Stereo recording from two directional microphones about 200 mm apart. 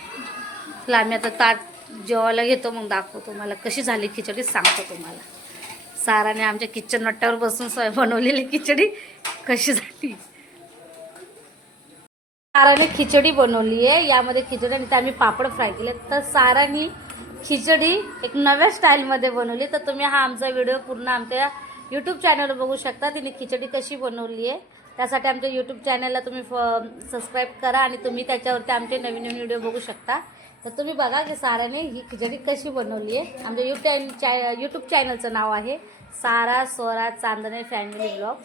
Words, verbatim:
चला आम्ही आता ताट जेवायला घेतो, मग दाखवतो तुम्हाला कशी झाली खिचडी, सांगतो तुम्हाला. साराने आमच्या किचन वाट्यावर बसून सोय बनवलेली खिचडी कशी झाली. साराने खिचडी बनवली आहे, यामध्ये खिचडी आणि आम्ही पापड फ्राय केले. तर साराने खिचडी एक नव्या स्टाईलमध्ये बनवली. तर तुम्ही हा आमचा व्हिडिओ पूर्ण आमच्या यूट्यूब चॅनलवर बघू शकता. तिने खिचडी कशी बनवली आहे, त्यासाठी आमच्या यूट्यूब चॅनलला तुम्ही फ सबस्क्राईब करा आणि तुम्ही त्याच्यावरती आमचे नवीन नवीन व्हिडिओ बघू शकता. तर तुम्ही बघा की साराने ही खिचडी कशी बनवली आहे. आमच्या यूट्यूब चॅ यूट्यूब चॅनलचं नाव आहे सारा स्वरा चांदणे फॅमिली ब्लॉग.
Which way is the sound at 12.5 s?
15° right (ahead or behind).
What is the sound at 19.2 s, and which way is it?
A woman's voice, 15° right (ahead or behind).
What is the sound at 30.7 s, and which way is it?
A woman's voice, 20° right (ahead or behind).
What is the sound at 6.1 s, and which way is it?
A woman's voice, 5° right (ahead or behind).